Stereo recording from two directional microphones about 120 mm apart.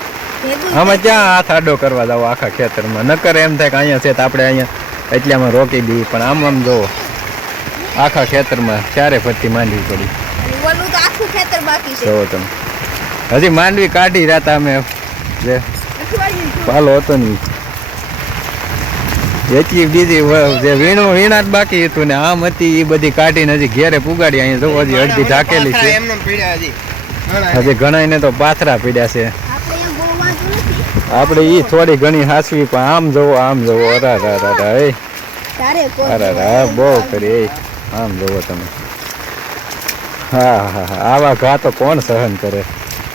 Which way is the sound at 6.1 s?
10° left (ahead or behind).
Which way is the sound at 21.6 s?
10° left (ahead or behind).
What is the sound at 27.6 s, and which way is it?
Speech, 20° left (ahead or behind).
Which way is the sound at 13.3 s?
5° left (ahead or behind).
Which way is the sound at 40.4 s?
10° left (ahead or behind).